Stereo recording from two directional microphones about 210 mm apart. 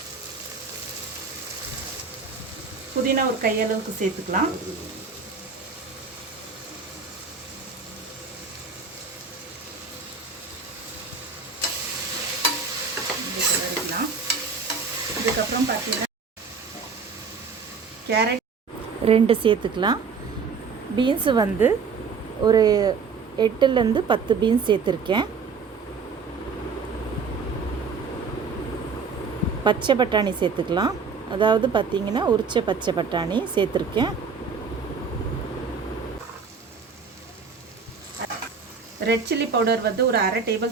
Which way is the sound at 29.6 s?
20° right (ahead or behind).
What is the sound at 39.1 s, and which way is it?
Speech, 50° right (ahead or behind).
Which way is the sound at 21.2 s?
20° right (ahead or behind).